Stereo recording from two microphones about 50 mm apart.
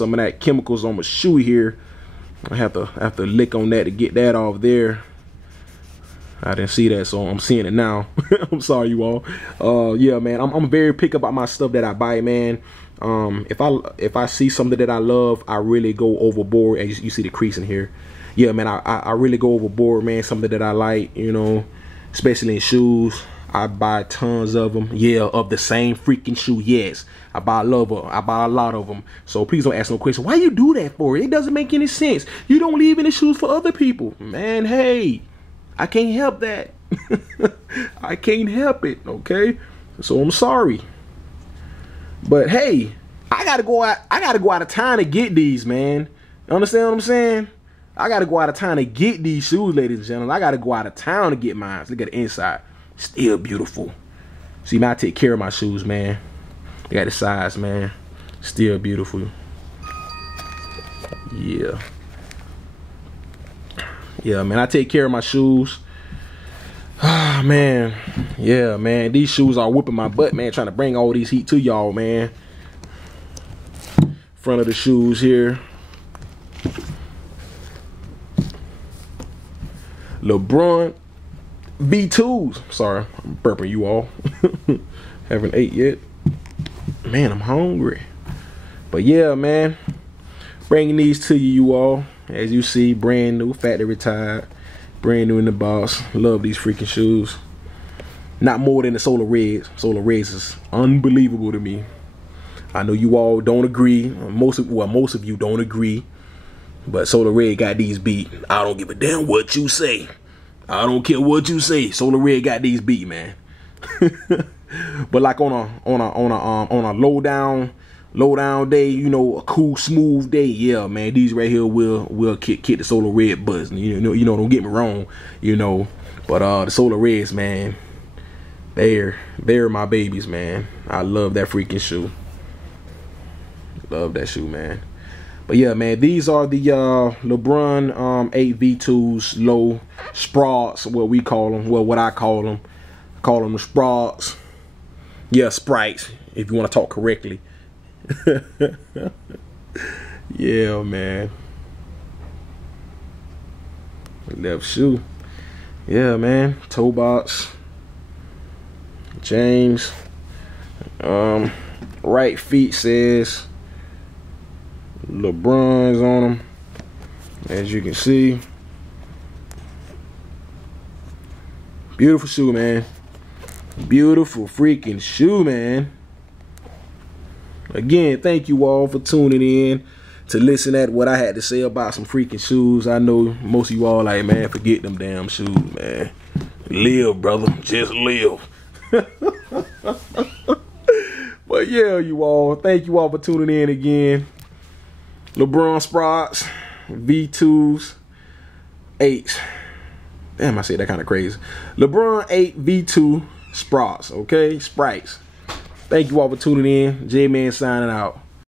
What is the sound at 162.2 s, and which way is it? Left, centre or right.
Speech, left.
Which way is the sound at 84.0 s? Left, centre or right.
Centre.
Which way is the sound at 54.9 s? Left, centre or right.
Left.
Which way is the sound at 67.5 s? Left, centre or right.
Centre.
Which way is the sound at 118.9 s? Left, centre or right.
Left.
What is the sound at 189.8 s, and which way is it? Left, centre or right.
Pig, centre.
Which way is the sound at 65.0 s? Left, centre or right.
Left.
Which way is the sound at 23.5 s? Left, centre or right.
Left.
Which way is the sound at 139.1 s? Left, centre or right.
Left.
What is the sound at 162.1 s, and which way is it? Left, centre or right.
Speech, left.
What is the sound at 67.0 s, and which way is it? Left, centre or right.
Gasp, centre.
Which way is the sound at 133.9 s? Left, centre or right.
Centre.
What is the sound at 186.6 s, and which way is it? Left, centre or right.
Speech, left.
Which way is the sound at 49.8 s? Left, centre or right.
Left.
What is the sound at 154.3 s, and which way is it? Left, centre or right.
Speech, left.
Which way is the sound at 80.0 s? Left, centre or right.
Centre.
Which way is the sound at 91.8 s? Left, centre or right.
Centre.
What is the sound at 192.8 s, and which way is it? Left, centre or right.
Speech, left.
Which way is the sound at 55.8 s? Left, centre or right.
Left.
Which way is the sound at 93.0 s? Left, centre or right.
Centre.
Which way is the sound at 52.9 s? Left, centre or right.
Left.